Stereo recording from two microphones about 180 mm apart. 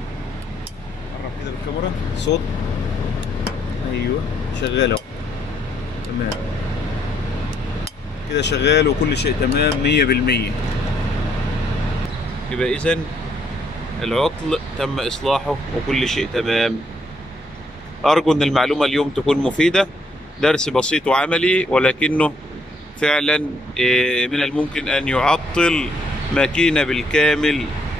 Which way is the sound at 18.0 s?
Centre (ahead or behind).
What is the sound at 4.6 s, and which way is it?
Speech, 75° left (ahead or behind).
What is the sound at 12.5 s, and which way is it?
Speech, 5° left (ahead or behind).